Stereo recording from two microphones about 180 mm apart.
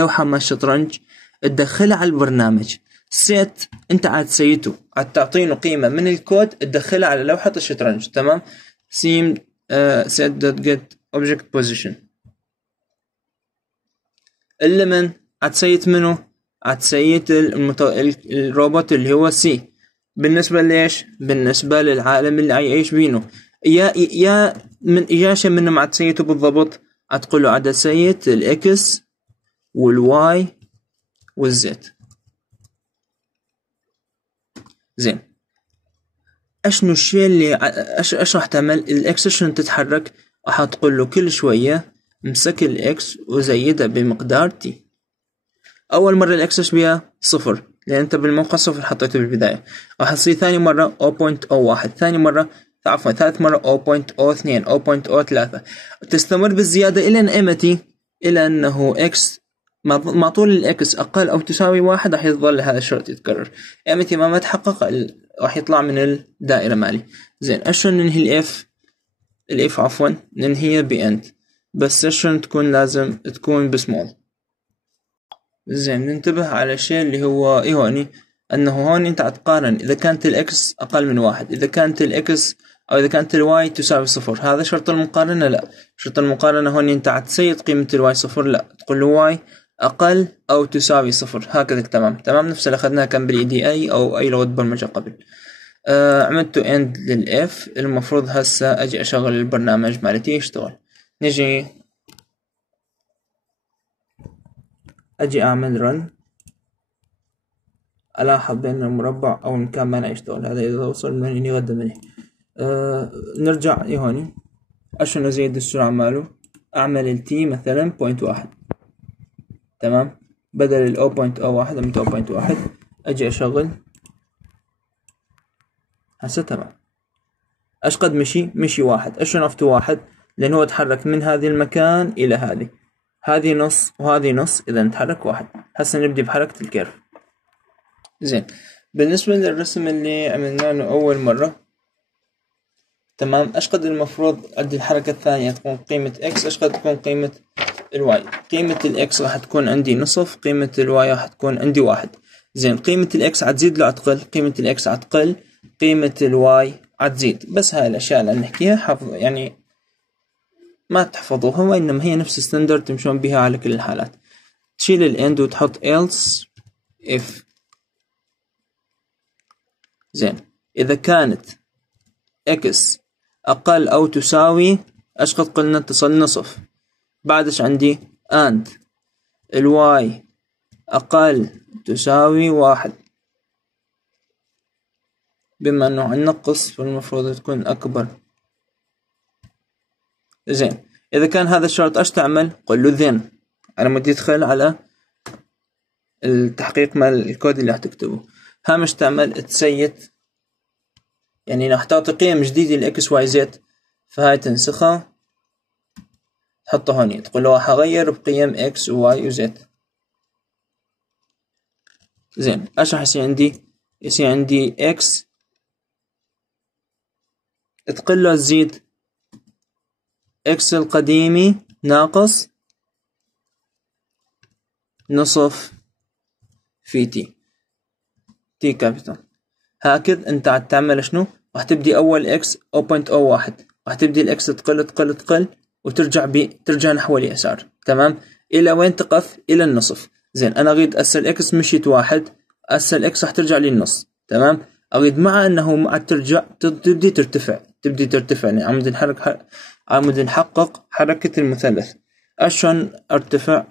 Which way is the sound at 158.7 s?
30° right (ahead or behind).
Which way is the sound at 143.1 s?
35° right (ahead or behind).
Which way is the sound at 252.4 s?
30° right (ahead or behind).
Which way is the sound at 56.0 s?
15° right (ahead or behind).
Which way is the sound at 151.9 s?
35° right (ahead or behind).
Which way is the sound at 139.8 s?
40° left (ahead or behind).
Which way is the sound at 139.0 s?
30° right (ahead or behind).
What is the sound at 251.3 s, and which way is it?
Speech, 20° right (ahead or behind).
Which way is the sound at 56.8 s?
30° right (ahead or behind).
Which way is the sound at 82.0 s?
35° right (ahead or behind).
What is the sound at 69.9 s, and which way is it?
Speech, 35° right (ahead or behind).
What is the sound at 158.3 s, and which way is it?
Speech, 20° right (ahead or behind).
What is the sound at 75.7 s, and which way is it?
A man's voice, 20° right (ahead or behind).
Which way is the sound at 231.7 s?
30° right (ahead or behind).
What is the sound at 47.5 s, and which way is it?
Speech, 20° right (ahead or behind).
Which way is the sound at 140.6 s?
20° right (ahead or behind).